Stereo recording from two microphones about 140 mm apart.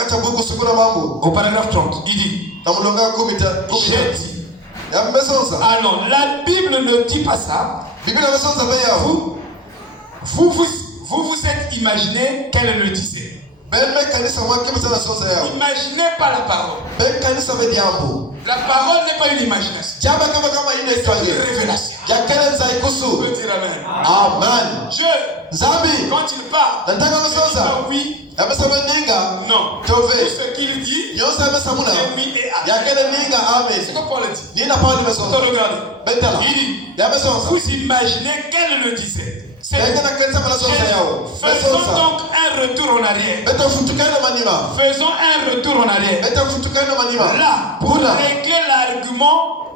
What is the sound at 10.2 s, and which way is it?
A man's voice, 35° right (ahead or behind).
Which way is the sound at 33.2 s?
35° right (ahead or behind).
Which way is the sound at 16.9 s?
35° right (ahead or behind).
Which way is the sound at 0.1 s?
35° right (ahead or behind).